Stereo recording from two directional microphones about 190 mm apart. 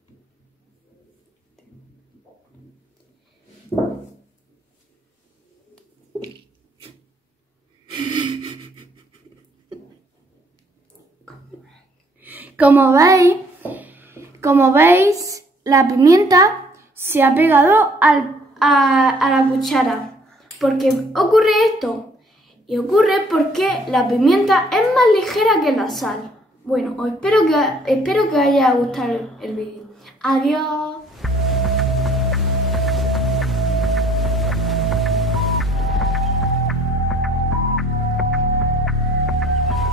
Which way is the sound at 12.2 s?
10° right (ahead or behind).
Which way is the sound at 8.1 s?
25° right (ahead or behind).